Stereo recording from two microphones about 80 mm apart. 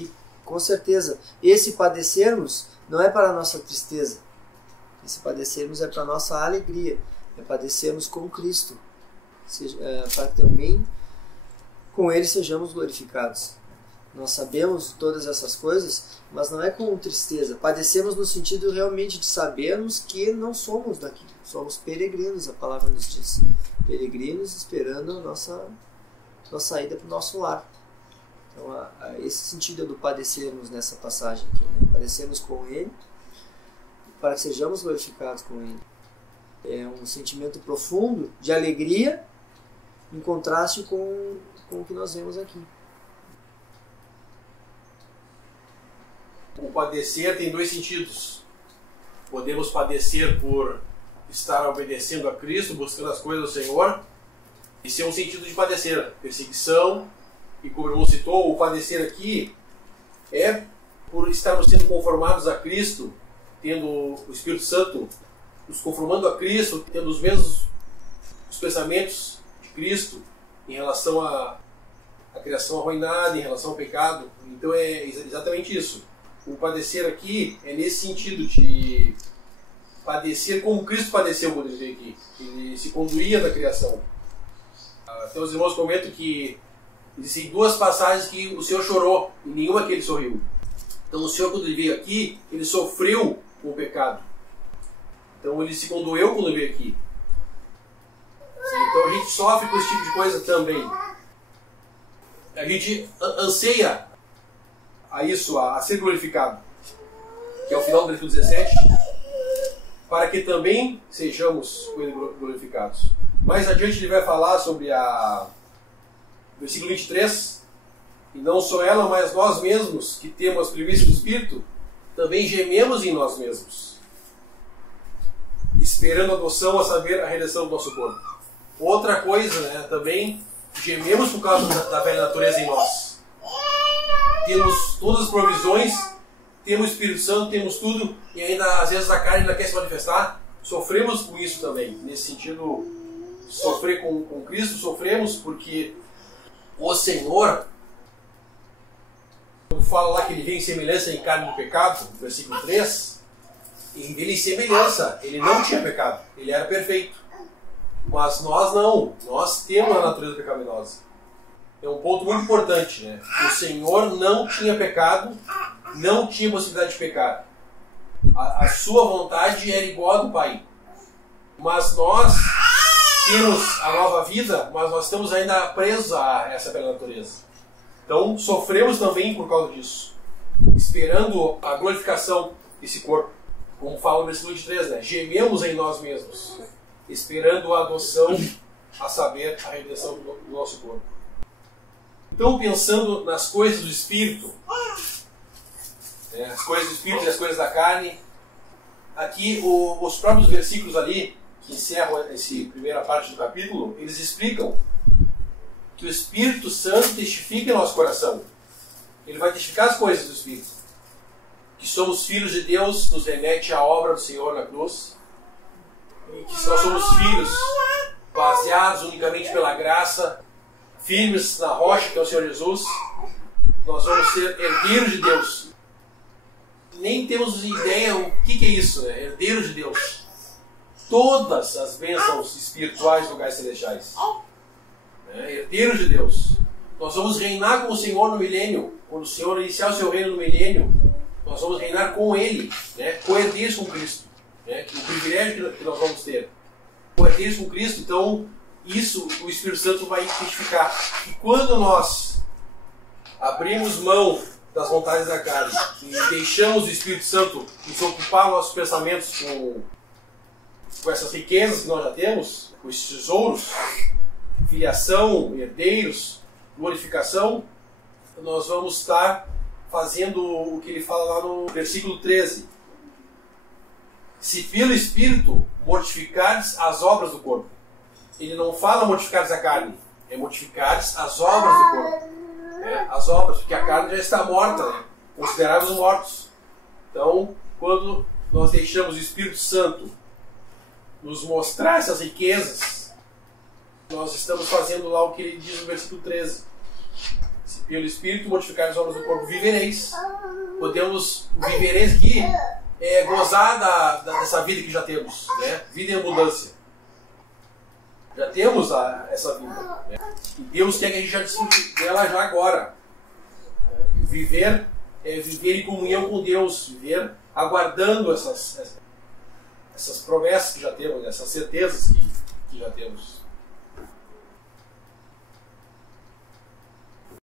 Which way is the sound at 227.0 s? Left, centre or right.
Right.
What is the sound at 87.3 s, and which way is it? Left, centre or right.
Speech, right.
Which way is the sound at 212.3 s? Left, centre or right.
Right.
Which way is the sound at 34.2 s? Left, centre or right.
Centre.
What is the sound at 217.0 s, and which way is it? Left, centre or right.
Speech, centre.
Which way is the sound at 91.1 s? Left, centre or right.
Right.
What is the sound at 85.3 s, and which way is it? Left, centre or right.
Speech, right.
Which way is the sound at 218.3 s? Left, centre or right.
Right.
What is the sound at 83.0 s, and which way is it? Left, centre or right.
Speech, centre.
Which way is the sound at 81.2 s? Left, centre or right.
Right.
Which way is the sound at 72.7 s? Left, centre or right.
Right.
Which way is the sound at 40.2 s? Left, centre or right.
Centre.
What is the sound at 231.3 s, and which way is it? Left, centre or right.
Speech, right.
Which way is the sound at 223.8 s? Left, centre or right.
Right.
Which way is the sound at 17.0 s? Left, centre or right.
Centre.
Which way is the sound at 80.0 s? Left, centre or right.
Right.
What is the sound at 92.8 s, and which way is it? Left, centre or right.
Speech, right.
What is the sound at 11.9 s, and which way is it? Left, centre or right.
Speech, centre.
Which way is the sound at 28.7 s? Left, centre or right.
Centre.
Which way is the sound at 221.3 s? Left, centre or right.
Right.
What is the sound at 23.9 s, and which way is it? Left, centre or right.
Speech, centre.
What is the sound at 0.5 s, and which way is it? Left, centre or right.
Speech, centre.